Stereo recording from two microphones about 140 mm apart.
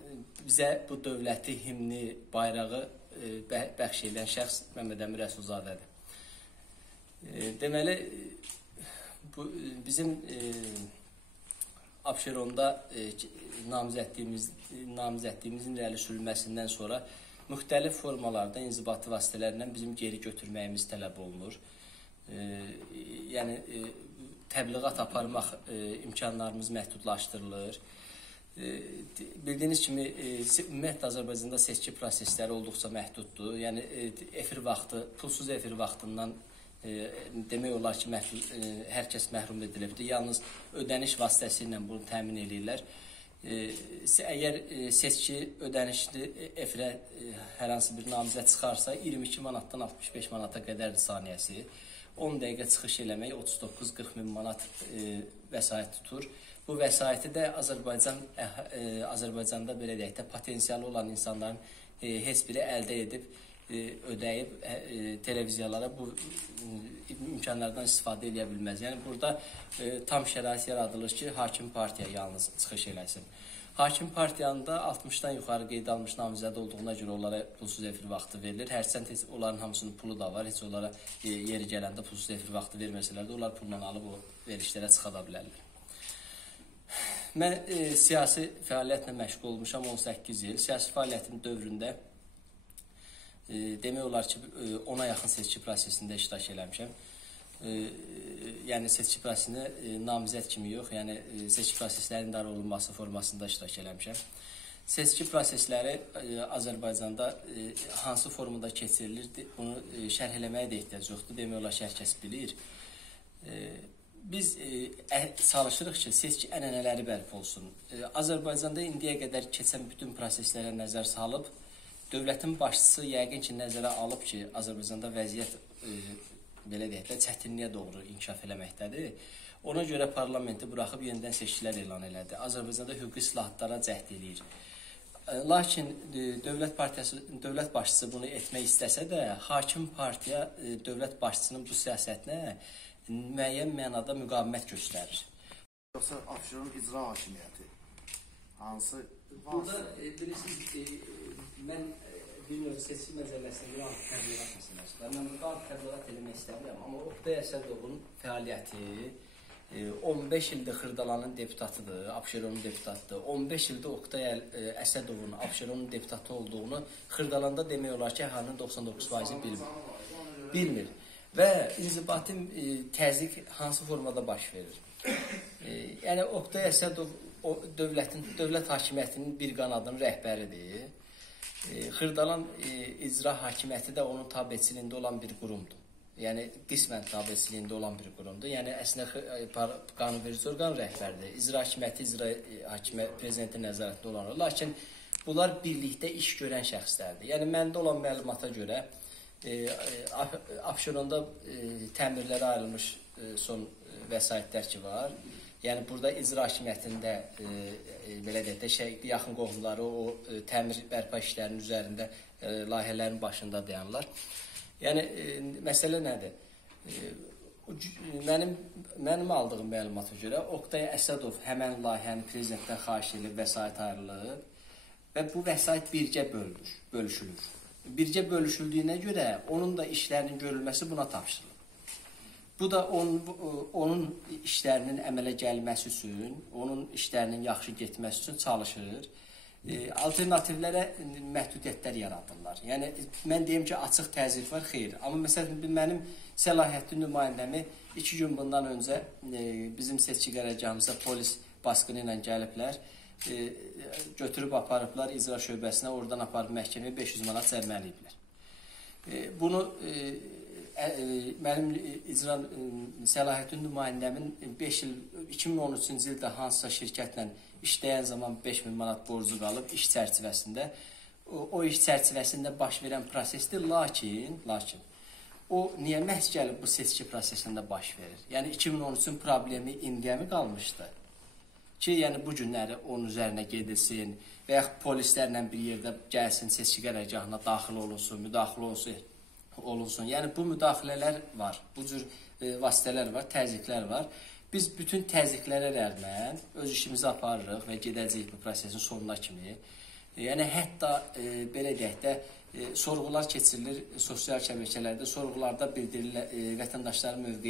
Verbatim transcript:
bizə bu dövləti, himni, bayrağı bəxş edən şəxs Məmməd Əmin Rəsulzadədir. Deməli, bu, bizim e, Abşeronda e, namizədliyimiz, namizədliyimizin irəli sürülməsindən sonra müxtəlif formalarda inzibati vasitələrlə bizim geri götürməyimiz tələb olunur. E, yəni, e, təbliğat aparmaq e, imkanlarımız məhdudlaşdırılır. Bildiyiniz kimi, ümumiyyətlə Azərbaycanda seçki prosesləri olduqca məhduddur. Yəni, efir vaxtı, pulsuz efir vaxtından demək olar ki, hər kəs məhrum edilibdir. Yalnız ödəniş vasitəsilə bunu təmin edirlər. Əgər seçki ödənişli efirə hər hansı bir namizəd çıxarsa, iyirmi iki manatdan altmış beş manata qədərdir saniyəsi. on dəqiqə çıxış eləmək otuz doqquz qırx min manat vəsait tutur. Bu vəsaiti də Azərbaycan, Azərbaycanda belə deyək də potensialı olan insanların heç biri əldə edib, ödəyib televiziyalara bu imkanlardan istifadə edə bilməz. Yəni, burada tam şərait yaradılır ki, hakim partiya yalnız çıxış eləsin. Hakim partiyanın da altmışdan yuxarı qeyd almış namizədə olduğuna görə onlara pulsuz efir vaxtı verilir. Hərçənd onların hamısının pulu da var. Heç onlara yeri gələndə pulsuz efir vaxtı verməsələr də onlar pulla alıb o verişlərə çıxada bilərlər. Mən e, siyasi fəaliyyətlə məşğul olmuşam on səkkiz il. Siyasi fəaliyyətin dövründə e, demək olar ki, ona yaxın seçki prosesində iştirak eləmişəm. E, yəni, seçki prosesində e, namizəd kimi yox, yəni e, seçki proseslərinin idarə olunması formasında iştirak eləmişəm. Seçki prosesləri e, Azərbaycanda e, hansı formada keçirilir, bunu e, şərh eləməyə də ehtiyac yoxdur. Demək olar ki, hər kəs bilir. E, Biz e, çalışırıq ki, seçki ənənələri bərpa olsun. E, Azərbaycanda indiyə qədər keçən bütün proseslərə nəzər salıb, dövlətin başçısı yəqin ki, nəzərə alıb ki, Azərbaycanda vəziyyət e, belə deyək də çətinliyə doğru inkişaf eləməkdədir. Ona görə parlamenti buraxıb yenidən seçkilər elan elədi. Azərbaycanda hüquqi islahatlara cəhd edir. E, lakin e, dövlət partiyası, dövlət başçısı bunu etmək istəsə də, hakim partiya e, dövlət başçısının bu siyasətinə müəyyən mənada müqavimət göstərir. Yoxsa Abşeron icra hakimiyyəti hansı? Burada e, bilirsiniz, e, mən e, bir növ seçki məcəlləsində bir altı təbliğat məsələsi var. Mən burada altı təbliğat eləmək istəmirəm, amma Oqtay Əsədovun fəaliyyəti on beş ildir Xırdalanın deputatıdır, Abşeronun deputatıdır. on beş ildir Oqtay Əsədovun Abşeronun deputatı olduğunu Xırdalanda demək olar ki, əhalinin doxsan doqquz faizi bilmir. bilmir. Və inzibati təzyiq hansı formada baş verir? Yəni, Oqtay Əsədov dövlətin, dövlət hakimiyyətinin bir qanadının rəhbəridir. Xırdalan icra hakimiyyəti də onun tabeçiliyində olan bir qurumdur. Yəni, qismən tabeçiliyində olan bir qurumdur. Yəni, əslində qanunverici orqan rəhbəridir. İcra hakimiyyəti, icra hakimiyyəti prezidentin nəzarətində olan. Lakin bunlar birlikdə iş görən şəxslərdir. Yəni, məndə olan məlumata görə Abşeronda təmirlərə ayrılmış son vəsaitlər ki var. Yəni, burada icra hakimiyyətində belə deyək də, yaxın qohumları o təmir bərpa işlərinin üzərində layihələrin başında dayanırlar. Yəni, məsələ nədir? Mənim, mənim aldığım məlumata görə Oqtay Əsədov həmən layihəni prezidentdən xahiş edib vəsait ayrılıb və bu vəsait birgə bölünür, bölüşülür. Birgə bölüşüldüyünə görə onun da işlərinin görülməsi buna tapşırılır. Bu da onun, onun işlərinin əmələ gəlməsi üçün, onun işlərinin yaxşı getməsi üçün çalışır. Alternativlərə məhdudiyyətlər yaradırlar. Yəni, mən deyim ki, açıq təzyiq var, xeyr. Amma məsələn, mənim səlahiyyətli nümayəndəmi iki gün bundan öncə bizim seçki qərargahımıza polis baskını ilə gəliblər, götürüb aparıblar icra şöbəsinə, oradan aparıb məhkəməyə beş yüz manat cəriməliyiblər. Bunu mənim icra səlahiyyətli nümayəndəmin iki min on üçüncü ildə hansısa şirkətlə işləyən zaman beş min manat borcu qalıb iş çərçivəsində. O, o iş çərçivəsində baş verən prosesdir, lakin, lakin o niyə məhz gəlib bu seçki prosesində baş verir? Yəni iki min on üçün problemi indiyə mi qalmışdı? Ki, yəni bu günləri onun üzərinə gedilsin və yaxud polislərlə bir yerdə gəlsin, seçki qərargahına daxil olunsun, müdaxilə olunsun, olunsun. Yəni bu müdaxilələr var, bu cür e, vasitələr var, təzyiqlər var. Biz bütün təzyiqlərə rəğmən öz işimizi aparırıq və gedəcəyik bu prosesin sonuna kimi. Yəni, hətta e, belə deyək də, e, sorğular keçirilir sosial şəbəkələrdə, sorğularda bildirilir e, vətəndaşların mövqeyi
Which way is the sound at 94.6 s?
Centre (ahead or behind).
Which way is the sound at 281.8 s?
5° left (ahead or behind).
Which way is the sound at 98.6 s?
Centre (ahead or behind).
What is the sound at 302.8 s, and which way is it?
Speech, centre (ahead or behind).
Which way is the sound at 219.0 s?
30° left (ahead or behind).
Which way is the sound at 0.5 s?
Centre (ahead or behind).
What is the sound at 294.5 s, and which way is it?
Speech, 10° left (ahead or behind).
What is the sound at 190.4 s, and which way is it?
A man's voice, centre (ahead or behind).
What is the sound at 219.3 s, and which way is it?
Speech, 5° left (ahead or behind).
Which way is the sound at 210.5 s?
5° left (ahead or behind).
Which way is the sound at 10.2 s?
10° left (ahead or behind).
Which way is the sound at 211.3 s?
30° left (ahead or behind).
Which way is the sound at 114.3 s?
Centre (ahead or behind).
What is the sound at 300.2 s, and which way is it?
Speech, 5° left (ahead or behind).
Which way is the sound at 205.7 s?
Centre (ahead or behind).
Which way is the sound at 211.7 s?
Centre (ahead or behind).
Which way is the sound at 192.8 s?
35° left (ahead or behind).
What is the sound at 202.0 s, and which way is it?
Speech, 10° left (ahead or behind).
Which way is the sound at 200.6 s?
30° left (ahead or behind).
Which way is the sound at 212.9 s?
Centre (ahead or behind).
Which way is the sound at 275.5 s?
Centre (ahead or behind).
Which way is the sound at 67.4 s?
Centre (ahead or behind).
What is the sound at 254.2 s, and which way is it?
A man's voice, centre (ahead or behind).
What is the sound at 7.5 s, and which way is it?
Speech, centre (ahead or behind).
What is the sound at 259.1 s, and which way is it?
A man's voice, centre (ahead or behind).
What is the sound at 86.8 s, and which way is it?
A man's voice, centre (ahead or behind).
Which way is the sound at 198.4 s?
35° left (ahead or behind).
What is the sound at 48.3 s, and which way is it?
A man's voice, 5° left (ahead or behind).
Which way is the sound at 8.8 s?
Centre (ahead or behind).